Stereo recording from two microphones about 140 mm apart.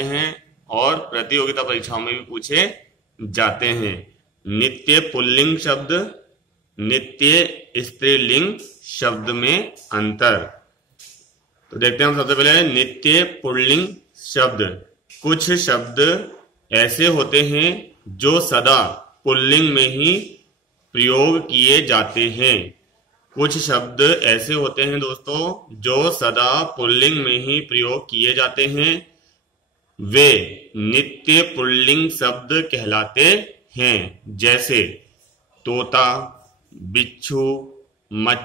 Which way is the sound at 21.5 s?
25° left (ahead or behind).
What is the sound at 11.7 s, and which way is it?
A man's voice, 25° left (ahead or behind).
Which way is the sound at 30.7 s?
20° left (ahead or behind).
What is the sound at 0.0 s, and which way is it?
A man's voice, 25° left (ahead or behind).